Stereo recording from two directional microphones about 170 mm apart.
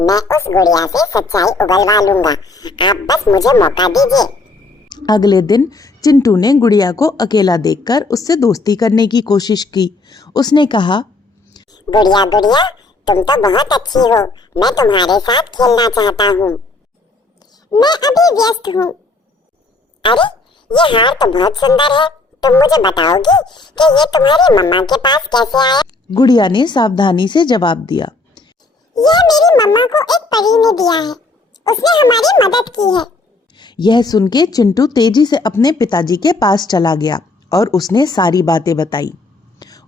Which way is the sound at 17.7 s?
25° left (ahead or behind).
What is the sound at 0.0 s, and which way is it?
A woman's voice, 20° left (ahead or behind).